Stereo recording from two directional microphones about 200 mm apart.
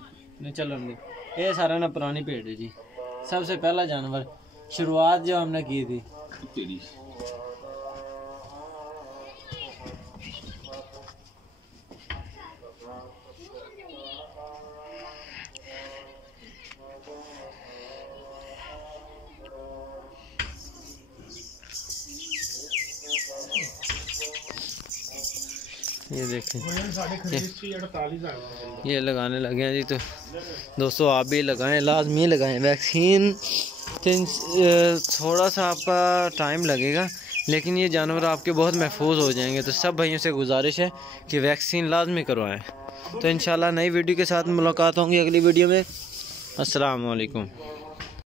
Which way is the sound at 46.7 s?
Centre (ahead or behind).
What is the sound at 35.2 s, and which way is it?
Speech, centre (ahead or behind).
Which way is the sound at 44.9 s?
45° right (ahead or behind).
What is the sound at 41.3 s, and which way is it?
Speech, 10° right (ahead or behind).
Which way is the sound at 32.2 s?
30° right (ahead or behind).